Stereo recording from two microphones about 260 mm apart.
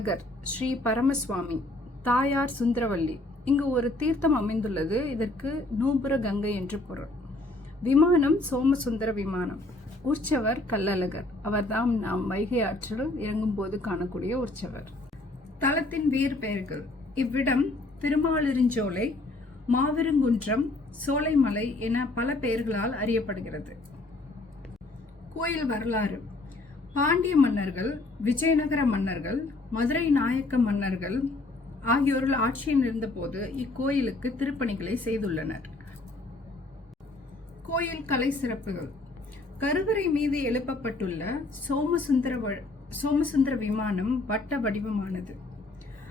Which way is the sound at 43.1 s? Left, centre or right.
Centre.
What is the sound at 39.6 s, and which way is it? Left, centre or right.
Speech, centre.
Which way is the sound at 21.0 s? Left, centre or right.
Centre.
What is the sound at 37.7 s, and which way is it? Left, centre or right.
A woman's voice, centre.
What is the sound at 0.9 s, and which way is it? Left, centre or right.
A woman's voice, centre.